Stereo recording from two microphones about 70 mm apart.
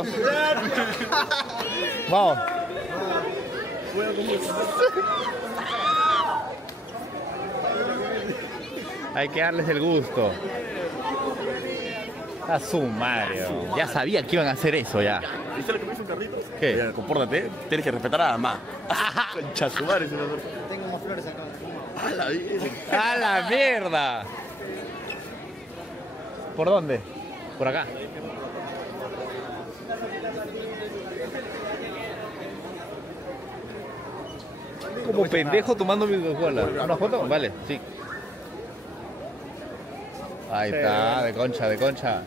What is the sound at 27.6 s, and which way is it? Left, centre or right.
Speech, right.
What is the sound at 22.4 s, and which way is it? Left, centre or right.
A man's voice, left.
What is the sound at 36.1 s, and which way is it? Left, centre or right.
Speech, centre.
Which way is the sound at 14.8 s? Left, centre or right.
Right.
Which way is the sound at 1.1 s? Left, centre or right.
Left.